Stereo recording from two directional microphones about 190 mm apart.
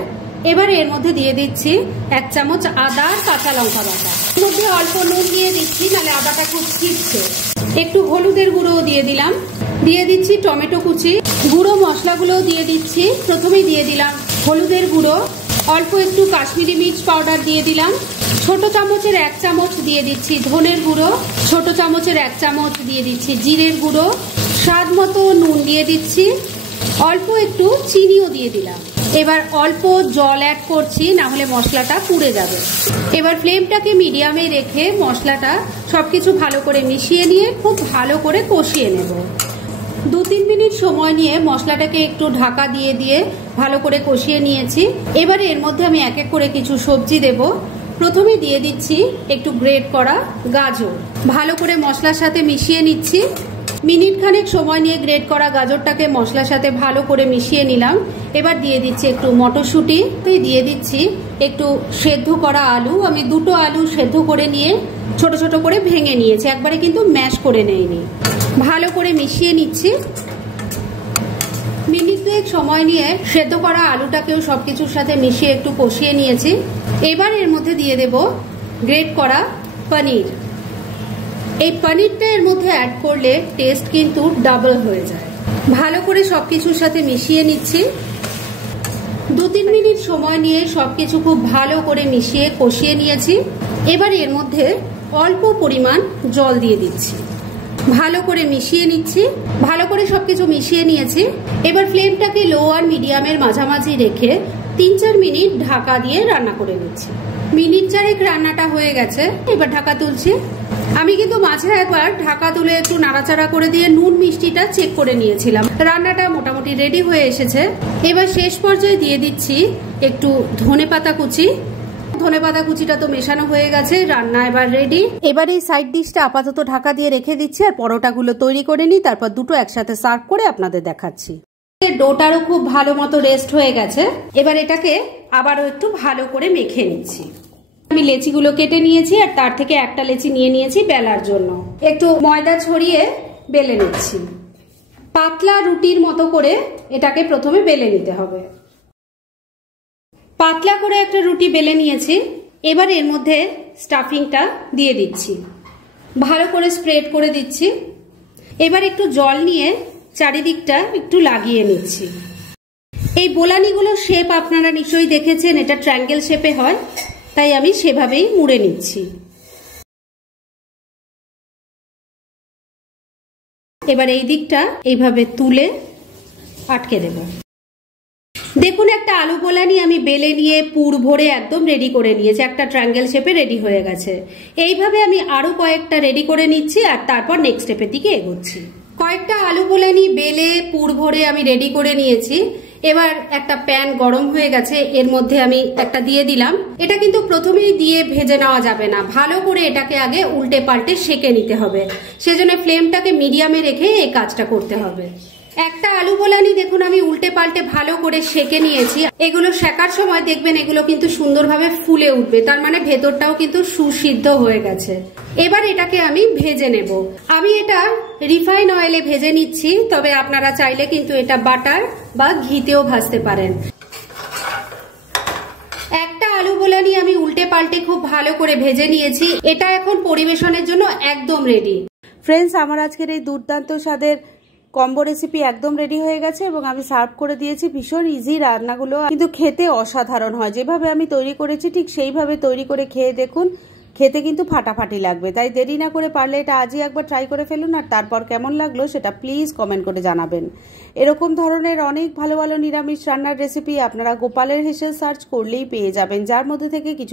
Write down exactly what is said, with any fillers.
এবারে এর মধ্যে দিয়ে দিচ্ছি এক চামচ আদা আর কাঁচা লঙ্কা বাটা। এর মধ্যে অল্প নুন দিয়ে দিচ্ছি, নাহলে আদাটা খুব ছিটছে। একটু হলুদের গুঁড়ো দিয়ে দিলাম, দিয়ে দিচ্ছি টমেটো কুচি, গুঁড়ো মশলাগুলো দিয়ে দিচ্ছি। প্রথমেই দিয়ে দিলাম হলুদের গুঁড়ো, অল্প একটু কাশ্মীরি মির্চ পাউডার দিয়ে দিলাম, ছোট চামচের এক চামচ দিয়ে দিচ্ছি ধনের গুঁড়ো, ছোট চামচের এক চামচ দিয়ে দিচ্ছি জিরের গুঁড়ো, স্বাদ মতো নুন দিয়ে দিচ্ছি, অল্প একটু চিনিও দিয়ে দিলাম। এবার অল্প জল অ্যাড করছি, না হলে মশলাটা পুড়ে যাবে। এবার ফ্লেমটাকে মিডিয়ামে রেখে মশলাটা সবকিছু ভালো করে মিশিয়ে নিয়ে খুব ভালো করে কষিয়ে নেব। দু তিন মিনিট সময় নিয়ে মশলাটাকে একটু ঢাকা দিয়ে দিয়ে ভালো করে কষিয়ে নিয়েছি। এবারে এর মধ্যে আমি এক এক করে কিছু সবজি দেব। প্রথমে দিয়ে দিচ্ছি একটু গ্রেট করা গাজর, ভালো করে মশলার সাথে মিশিয়ে নিচ্ছি। মিনিট খানেক সময় নিয়ে গ্রেট করা গাজরটাকে মশলার সাথে ভালো করে মিশিয়ে নিলাম। এবার দিয়ে দিচ্ছি একটু মটরশুঁটি, দিয়ে দিচ্ছি একটু সেদ্ধ করা আলু। আমি দুটো আলু সেদ্ধ করে নিয়ে ছোট ছোট করে ভেঙে নিয়েছি, একবারে কিন্তু ম্যাশ করে নেইনি। ভালো করে মিশিয়ে নিচ্ছি। মিনিট দুয়েক সময় নিয়ে সেদ্ধ করা আলুটাকেও সবকিছুর সাথে মিশিয়ে একটু কষিয়ে নিয়েছি। এবার এর মধ্যে দিয়ে দেব গ্রেট করা পনির। এই পনিরটা এর মধ্যে অ্যাড করলে টেস্ট কিন্তু ডাবল হয়ে যায়। ভালো করে সবকিছুর সাথে মিশিয়ে নিচ্ছি। দু তিন মিনিট সময় নিয়ে সবকিছু খুব ভালো করে মিশিয়ে কষিয়ে নিয়েছি। এবার এর মধ্যে অল্প পরিমাণ জল দিয়ে দিচ্ছি, ভালো করে মিশিয়ে নিচ্ছি। ভালো করে সবকিছু মিশিয়ে নিয়েছি। এবার ফ্লেমটাকে লো আর মিডিয়ামের মাঝামাঝি রেখে তিন চার মিনিট ঢাকা দিয়ে রান্না করে নিচ্ছি। মিনিট চারেক রান্নাটা হয়ে গেছে, এবার ঢাকা তুলছি। আমি কিন্তু মাঝে একবার ঢাকা তুলে একটু নাড়াচাড়া করে দিয়ে নুন মিষ্টিটা চেক করে নিয়েছিলাম। রান্নাটা মোটামুটি রেডি হয়ে এসেছে। এবার শেষ পর্যায়ে দিয়ে দিচ্ছি একটু ধনেপাতা কুচি। ধনেপাতা কুচিটা তো মেশানো হয়ে গেছে, রান্না এবার রেডি। এবার এই সাইড ডিশটা আপাতত ঢাকা দিয়ে রেখে দিচ্ছি আর পরোটাগুলো তৈরি করে নিই, তারপর দুটো একসাথে সার্ভ করে আপনাদের দেখাচ্ছি। ডোটারও খুব ভালো মতো রেস্ট হয়ে গেছে। এবার এটাকে আবারও একটু ভালো করে মেখে নিচ্ছি। আমি লেচিগুলো কেটে নিয়েছি আর তার থেকে একটা লেচি নিয়ে নিয়েছি বেলার জন্য। একটু ময়দা ছড়িয়ে বেলে নিচ্ছি। পাতলা রুটির মতো করে এটাকে প্রথমে বেলে নিতে হবে। পাতলা করে একটা রুটি বেলে নিয়েছি। এবার এর মধ্যে স্টাফিংটা দিয়ে দিচ্ছি, ভালো করে স্প্রেড করে দিচ্ছি। এবার একটু জল নিয়ে চারিদিকটা একটু লাগিয়ে নিচ্ছি। এই বোলানিগুলোর শেপ আপনারা নিশ্চয়ই দেখেছেন, এটা ট্রায়াঙ্গেল শেপে হয়, তাই আমি সেভাবেই মুড়ে নিচ্ছি। এবার এই দিকটা এইভাবে তুলে আটকে দেব। দেখুন একটা আলু বোলানি আমি বেলে নিয়ে পুর ভরে একদম রেডি করে নিয়েছি, একটা ট্রায়াঙ্গেল শেপে রেডি হয়ে গেছে। এইভাবে আমি আরো কয়েকটা রেডি করে নিচ্ছি আর তারপর নেক্সট স্টেপের দিকে এগোচ্ছি। কয়েকটা আলু বোলানি বেলে পুর ভরে আমি রেডি করে নিয়েছি। এবার একটা প্যান গরম হয়ে গেছে, এর মধ্যে আমি একটা দিয়ে দিলাম। এটা কিন্তু প্রথমেই দিয়ে ভেজে নেওয়া যাবে না, ভালো করে এটাকে আগে উল্টে পাল্টে সেকে নিতে হবে। সেজন্য ফ্লেমটাকে মিডিয়ামে রেখে এই কাজটা করতে হবে। একটা আলু বোলানি দেখুন আমি উল্টে পাল্টে ভালো করে সেকে নিয়েছি। এগুলো সেকার সময় দেখবেন এগুলো কিন্তু সুন্দরভাবে ফুলে উঠবে, তার মানে ভেতরটাও কিন্তু সুসিদ্ধ হয়ে গেছে। এবার এটাকে আমি ভেজে নেব। আমি এটা রিফাইন অয়েলে ভেজে নিচ্ছি, তবে আপনারা চাইলে কিন্তু এটা বাটার বা ঘিতেও ভাজতে পারেন। একটা আলু বোলানি আমি উল্টে পাল্টে খুব ভালো করে ভেজে নিয়েছি। এটা এখন পরিবেশনের জন্য একদম রেডি। ফ্রেন্ডস, আমার আজকের এই দুর্দান্ত স্বাদের কম্বো রেসিপি একদম রেডি হয়ে গেছে এবং আমি সার্ভ করে দিয়েছি। ভীষণ ইজি রান্নাগুলো, কিন্তু খেতে অসাধারণ হয়। যেভাবে আমি তৈরি করেছি ঠিক সেইভাবে তৈরি করে খেয়ে দেখুন, খেতে কিন্তু ফাটাফাটি লাগবে। তাই দেরি না করে পারলে এটা আজই একবার ট্রাই করে ফেলুন, আর তারপর কেমন লাগলো সেটা প্লিজ কমেন্ট করে জানাবেন। এরকম ধরনের অনেক ভালো ভালো নিরামিষ রান্নার রেসিপি আপনারা গোপালের হেসেল সার্চ করলেই পেয়ে যাবেন, যার মধ্যে থেকে কিছু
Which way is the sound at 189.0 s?
45° right (ahead or behind).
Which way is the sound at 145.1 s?
45° left (ahead or behind).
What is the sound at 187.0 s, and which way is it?
A woman's voice, 40° left (ahead or behind).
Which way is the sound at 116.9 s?
50° right (ahead or behind).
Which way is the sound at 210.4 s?
40° right (ahead or behind).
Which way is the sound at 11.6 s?
30° right (ahead or behind).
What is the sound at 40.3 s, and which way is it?
A woman's voice, 30° right (ahead or behind).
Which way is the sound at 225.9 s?
40° right (ahead or behind).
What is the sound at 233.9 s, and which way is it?
A woman's voice, 10° left (ahead or behind).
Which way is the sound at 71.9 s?
35° right (ahead or behind).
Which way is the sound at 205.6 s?
40° right (ahead or behind).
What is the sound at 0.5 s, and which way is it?
A woman's voice, 35° right (ahead or behind).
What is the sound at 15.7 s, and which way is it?
A woman's voice, 30° right (ahead or behind).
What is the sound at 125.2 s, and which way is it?
A woman's voice, 20° right (ahead or behind).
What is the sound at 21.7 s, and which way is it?
A woman's voice, 35° right (ahead or behind).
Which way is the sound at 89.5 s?
35° right (ahead or behind).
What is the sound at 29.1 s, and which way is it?
A woman's voice, 40° right (ahead or behind).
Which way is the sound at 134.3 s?
45° left (ahead or behind).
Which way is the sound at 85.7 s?
55° right (ahead or behind).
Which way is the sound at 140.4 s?
30° left (ahead or behind).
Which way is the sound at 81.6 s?
45° right (ahead or behind).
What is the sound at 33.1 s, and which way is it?
A woman's voice, 40° right (ahead or behind).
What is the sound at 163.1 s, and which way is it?
A woman's voice, 35° left (ahead or behind).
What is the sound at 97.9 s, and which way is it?
A woman's voice, 50° right (ahead or behind).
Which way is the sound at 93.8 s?
40° right (ahead or behind).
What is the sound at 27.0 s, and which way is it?
A woman's voice, 35° right (ahead or behind).